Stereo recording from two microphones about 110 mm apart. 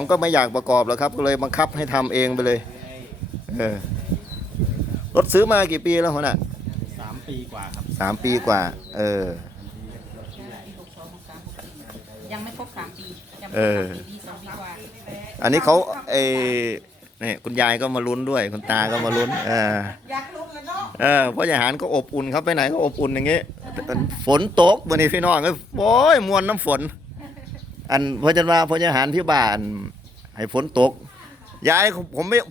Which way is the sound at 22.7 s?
15° left (ahead or behind).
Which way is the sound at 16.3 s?
25° right (ahead or behind).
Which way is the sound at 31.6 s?
25° right (ahead or behind).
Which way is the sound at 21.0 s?
15° right (ahead or behind).